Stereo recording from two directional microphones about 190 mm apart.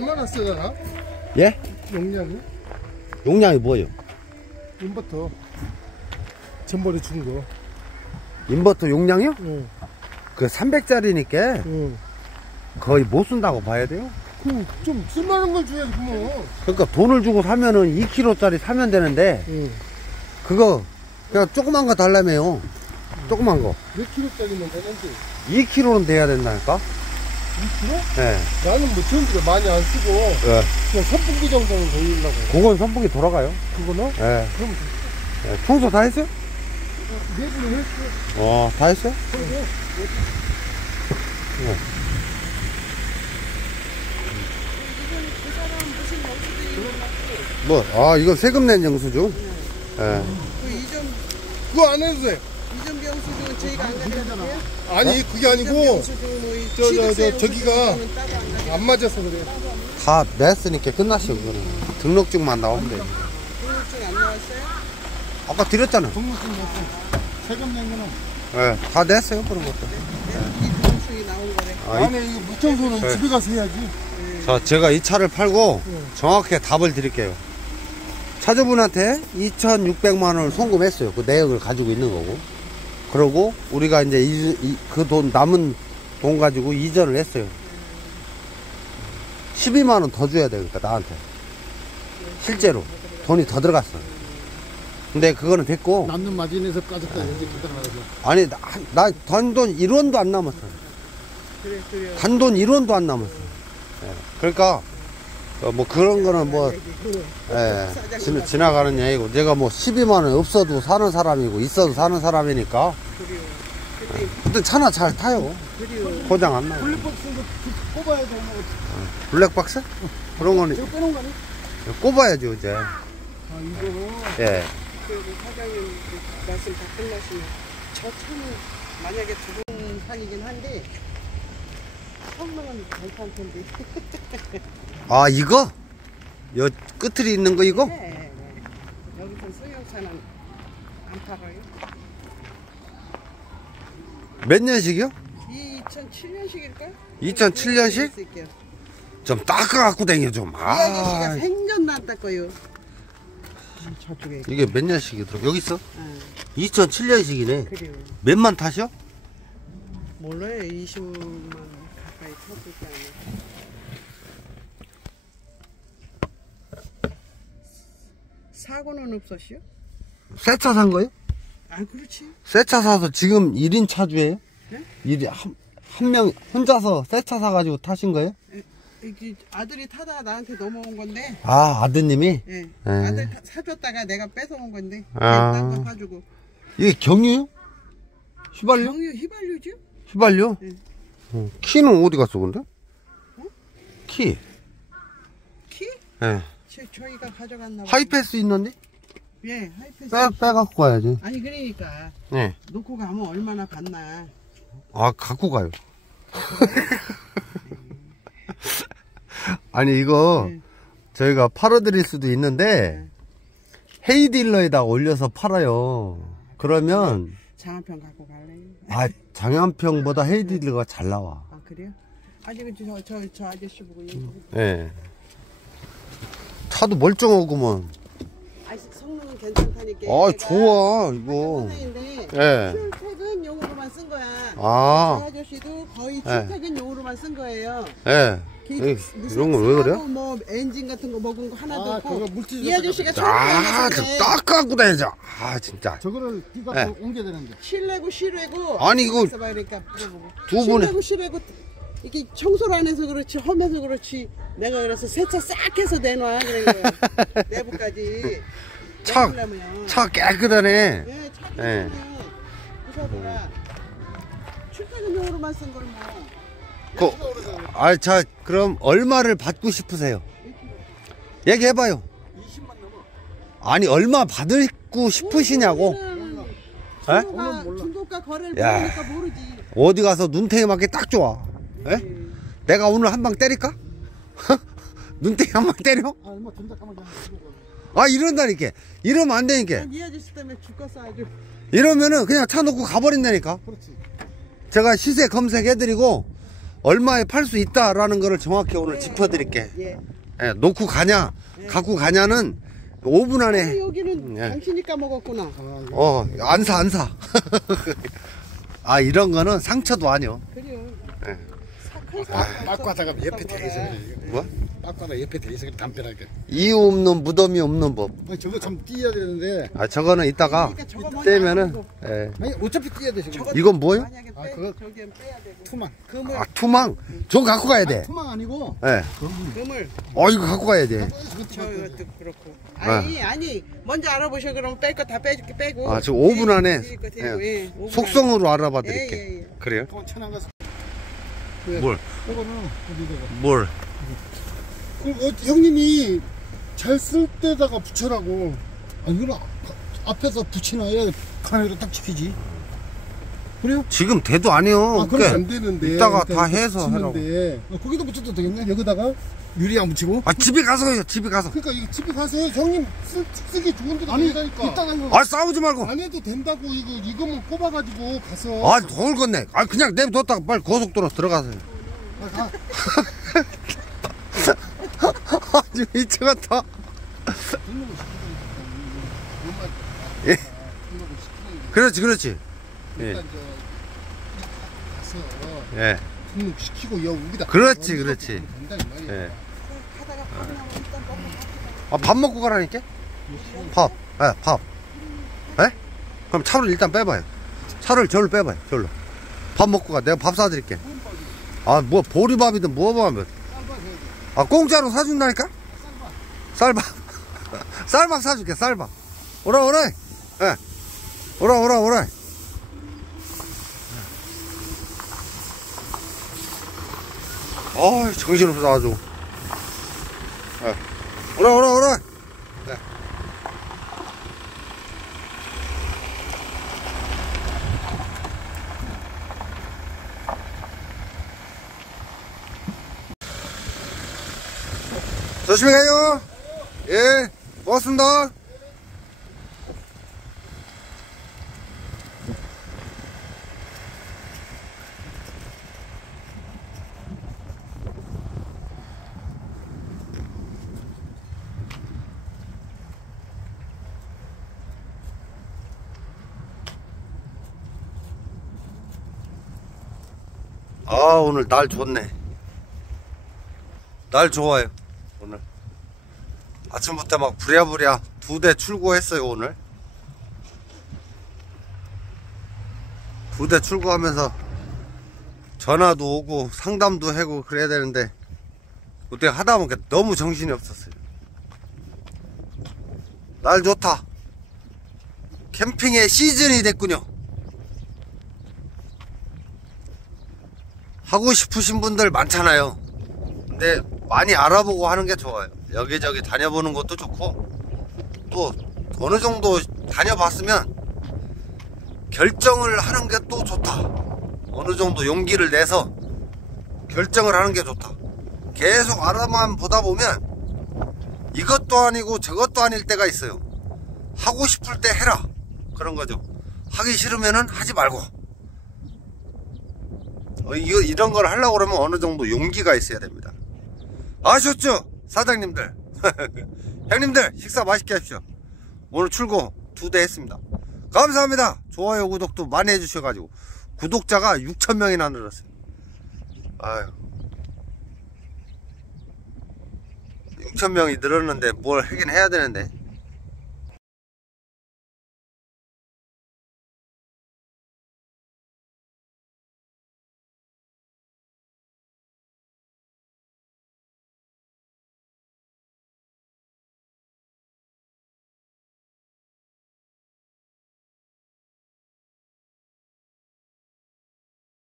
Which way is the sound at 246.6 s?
5° left (ahead or behind).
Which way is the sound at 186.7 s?
25° left (ahead or behind).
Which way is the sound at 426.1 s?
35° left (ahead or behind).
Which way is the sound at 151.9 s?
60° left (ahead or behind).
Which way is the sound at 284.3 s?
5° right (ahead or behind).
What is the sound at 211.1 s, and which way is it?
Speech, 15° left (ahead or behind).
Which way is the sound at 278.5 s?
10° right (ahead or behind).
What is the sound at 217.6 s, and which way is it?
Speech, 50° left (ahead or behind).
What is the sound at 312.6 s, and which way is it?
Speech, 45° left (ahead or behind).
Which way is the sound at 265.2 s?
15° right (ahead or behind).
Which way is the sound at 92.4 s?
10° left (ahead or behind).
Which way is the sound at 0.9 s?
40° left (ahead or behind).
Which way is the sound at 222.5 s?
50° left (ahead or behind).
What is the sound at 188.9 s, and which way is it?
Speech, 55° left (ahead or behind).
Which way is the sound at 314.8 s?
55° left (ahead or behind).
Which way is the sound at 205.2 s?
10° left (ahead or behind).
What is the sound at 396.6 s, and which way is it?
Speech, 25° left (ahead or behind).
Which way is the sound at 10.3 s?
15° left (ahead or behind).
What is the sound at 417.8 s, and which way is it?
Speech, 5° right (ahead or behind).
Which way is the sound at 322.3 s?
60° left (ahead or behind).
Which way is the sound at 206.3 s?
25° left (ahead or behind).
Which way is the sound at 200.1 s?
15° left (ahead or behind).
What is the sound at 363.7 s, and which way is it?
Speech, 15° left (ahead or behind).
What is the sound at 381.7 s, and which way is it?
Speech, 10° left (ahead or behind).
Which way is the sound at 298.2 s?
10° right (ahead or behind).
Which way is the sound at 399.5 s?
25° left (ahead or behind).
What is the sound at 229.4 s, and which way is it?
Speech, 35° right (ahead or behind).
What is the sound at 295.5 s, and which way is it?
A man's voice, 10° right (ahead or behind).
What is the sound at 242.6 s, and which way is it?
Speech, 25° right (ahead or behind).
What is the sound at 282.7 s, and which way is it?
A man's voice, 5° right (ahead or behind).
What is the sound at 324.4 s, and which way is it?
Speech, 55° left (ahead or behind).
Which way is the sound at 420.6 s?
10° left (ahead or behind).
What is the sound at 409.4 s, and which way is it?
Speech, 25° left (ahead or behind).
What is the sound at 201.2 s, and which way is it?
Speech, 40° left (ahead or behind).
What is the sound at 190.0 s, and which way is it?
Speech, 30° left (ahead or behind).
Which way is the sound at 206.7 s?
Centre (ahead or behind).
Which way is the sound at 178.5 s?
55° left (ahead or behind).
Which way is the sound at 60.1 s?
15° left (ahead or behind).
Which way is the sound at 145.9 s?
50° left (ahead or behind).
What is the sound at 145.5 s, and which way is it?
Run, 45° left (ahead or behind).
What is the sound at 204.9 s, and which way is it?
Speech, 10° right (ahead or behind).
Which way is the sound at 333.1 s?
40° left (ahead or behind).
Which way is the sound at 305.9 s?
10° right (ahead or behind).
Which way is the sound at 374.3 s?
15° left (ahead or behind).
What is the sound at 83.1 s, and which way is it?
Speech, 10° left (ahead or behind).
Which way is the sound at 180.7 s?
55° left (ahead or behind).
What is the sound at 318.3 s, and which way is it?
Speech, 35° left (ahead or behind).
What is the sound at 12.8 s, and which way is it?
Speech, 15° left (ahead or behind).